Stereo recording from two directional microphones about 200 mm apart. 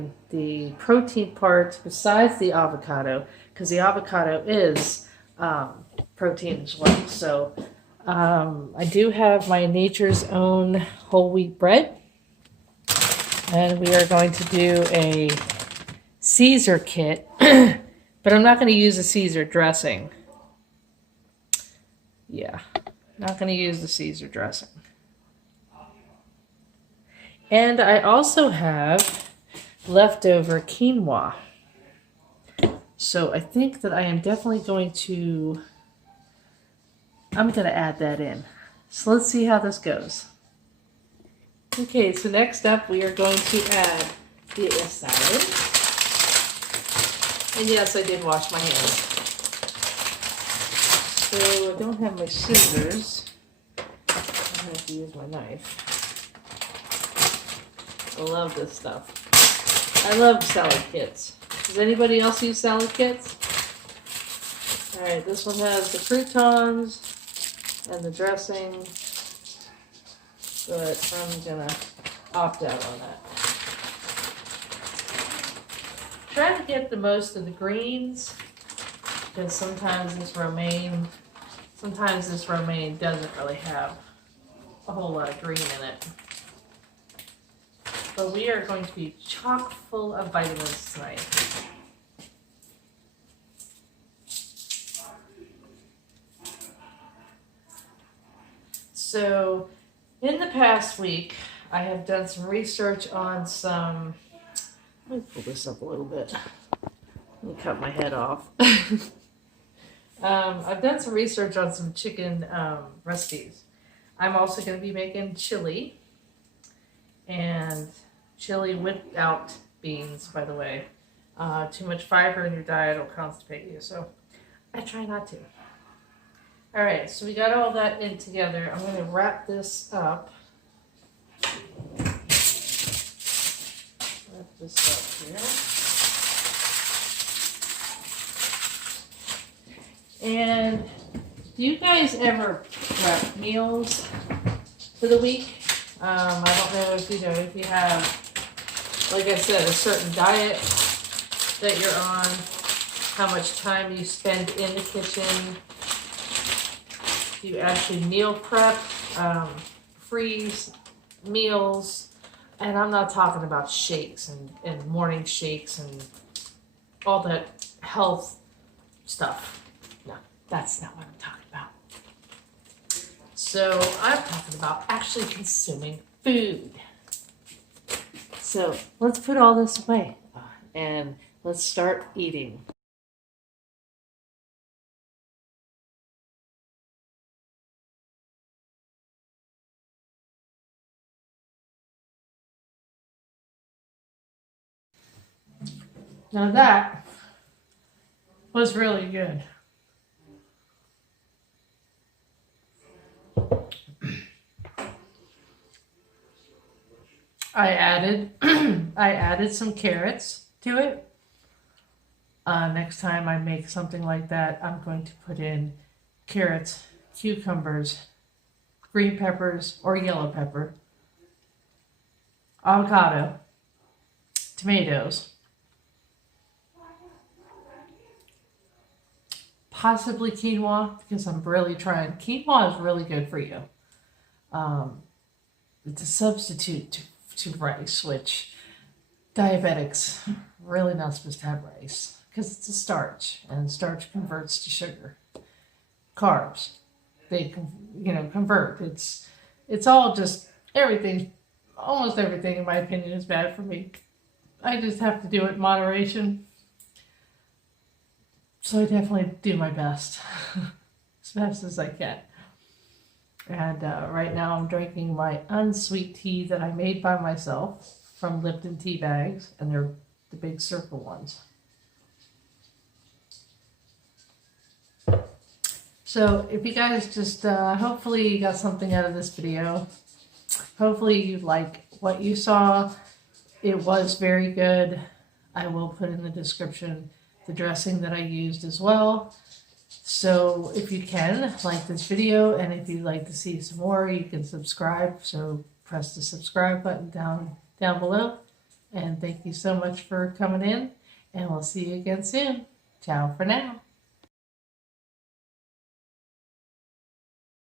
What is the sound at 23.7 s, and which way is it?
Speech, centre (ahead or behind).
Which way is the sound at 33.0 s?
15° right (ahead or behind).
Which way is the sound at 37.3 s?
10° right (ahead or behind).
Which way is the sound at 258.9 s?
15° right (ahead or behind).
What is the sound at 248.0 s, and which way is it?
Speech, 10° right (ahead or behind).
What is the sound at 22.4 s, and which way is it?
Typing, centre (ahead or behind).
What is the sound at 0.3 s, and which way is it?
Speech, 15° right (ahead or behind).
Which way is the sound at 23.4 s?
Centre (ahead or behind).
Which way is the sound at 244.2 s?
15° right (ahead or behind).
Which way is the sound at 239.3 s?
15° right (ahead or behind).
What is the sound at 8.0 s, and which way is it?
A woman's voice, 20° right (ahead or behind).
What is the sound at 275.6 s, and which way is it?
Speech, 15° right (ahead or behind).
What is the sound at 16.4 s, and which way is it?
Speech, 10° right (ahead or behind).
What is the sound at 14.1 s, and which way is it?
Speech, 15° right (ahead or behind).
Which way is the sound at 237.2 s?
20° right (ahead or behind).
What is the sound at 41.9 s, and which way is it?
Speech, 20° right (ahead or behind).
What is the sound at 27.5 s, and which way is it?
Speech, 15° right (ahead or behind).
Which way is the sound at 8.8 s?
10° right (ahead or behind).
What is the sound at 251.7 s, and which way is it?
Speech, 15° right (ahead or behind).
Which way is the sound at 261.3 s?
15° right (ahead or behind).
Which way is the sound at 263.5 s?
15° right (ahead or behind).